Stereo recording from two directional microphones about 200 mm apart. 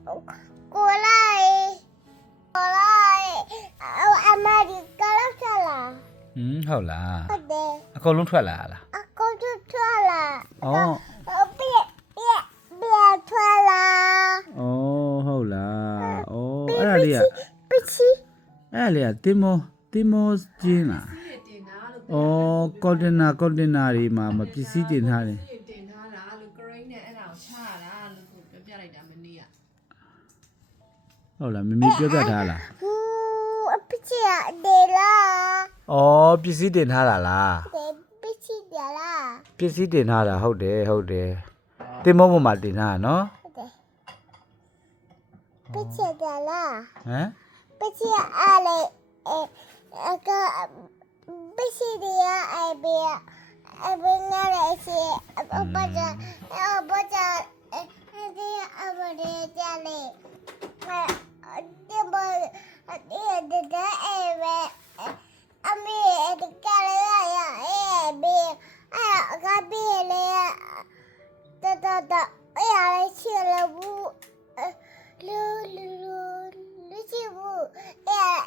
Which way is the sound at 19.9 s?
10° left (ahead or behind).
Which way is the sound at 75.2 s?
15° right (ahead or behind).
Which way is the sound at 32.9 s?
5° left (ahead or behind).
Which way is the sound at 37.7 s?
25° right (ahead or behind).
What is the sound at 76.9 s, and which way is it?
Babbling, 15° right (ahead or behind).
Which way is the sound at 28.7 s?
40° right (ahead or behind).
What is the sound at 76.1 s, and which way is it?
Child singing, centre (ahead or behind).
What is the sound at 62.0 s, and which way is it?
Babbling, 10° right (ahead or behind).